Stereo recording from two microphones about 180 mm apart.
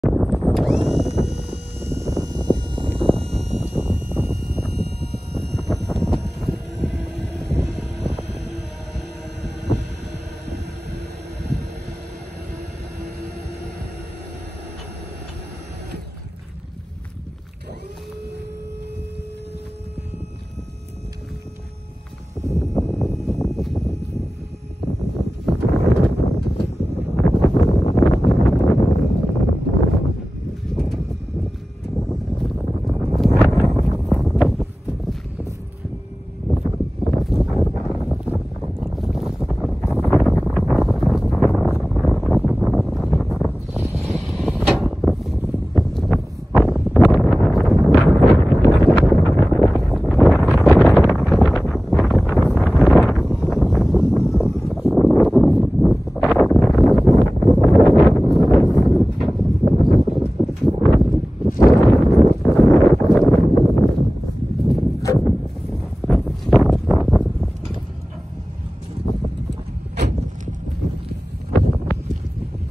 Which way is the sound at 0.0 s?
Centre (ahead or behind).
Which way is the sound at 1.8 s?
15° right (ahead or behind).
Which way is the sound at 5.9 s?
Centre (ahead or behind).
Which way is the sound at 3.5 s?
5° right (ahead or behind).